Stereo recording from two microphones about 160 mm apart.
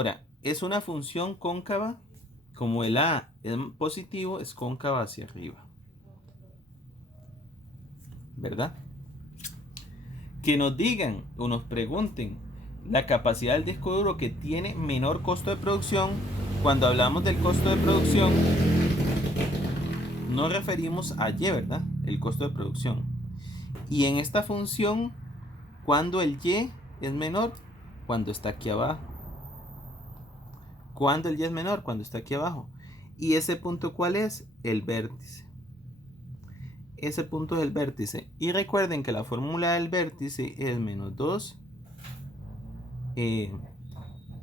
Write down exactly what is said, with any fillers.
Ahora, es una función cóncava, como el A es positivo, es cóncava hacia arriba, ¿verdad? Que nos digan o nos pregunten la capacidad del disco duro que tiene menor costo de producción. Cuando hablamos del costo de producción, nos referimos a Y, ¿verdad? El costo de producción. Y en esta función, cuando el Y es menor, cuando está aquí abajo. Cuando el Y es menor, cuando está aquí abajo. ¿Y ese punto cuál es? El vértice. Ese punto es el vértice. Y recuerden que la fórmula del vértice es menos dos. Eh,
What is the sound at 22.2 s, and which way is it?
Speech, 30° left (ahead or behind).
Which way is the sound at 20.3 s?
30° left (ahead or behind).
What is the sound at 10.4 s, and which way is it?
Speech, 50° left (ahead or behind).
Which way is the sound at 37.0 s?
20° left (ahead or behind).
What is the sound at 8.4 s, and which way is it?
Speech, 30° left (ahead or behind).